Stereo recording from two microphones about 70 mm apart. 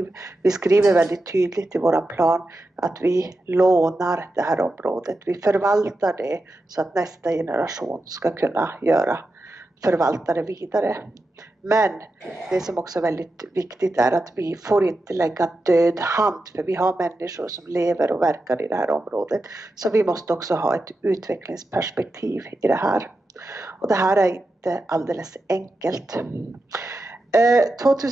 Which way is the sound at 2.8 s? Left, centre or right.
Right.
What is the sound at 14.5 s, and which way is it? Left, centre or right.
Speech, right.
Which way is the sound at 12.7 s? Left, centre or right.
Right.